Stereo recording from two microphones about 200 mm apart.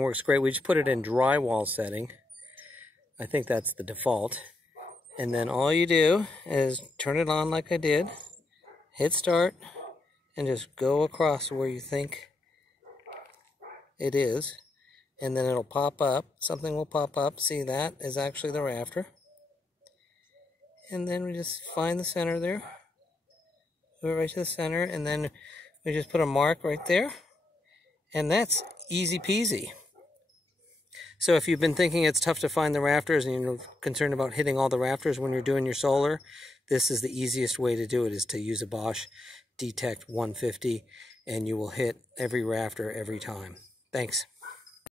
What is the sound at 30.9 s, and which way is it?
Speech, centre (ahead or behind).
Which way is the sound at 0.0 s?
5° right (ahead or behind).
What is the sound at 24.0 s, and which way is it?
Speech, 5° left (ahead or behind).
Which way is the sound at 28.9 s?
60° right (ahead or behind).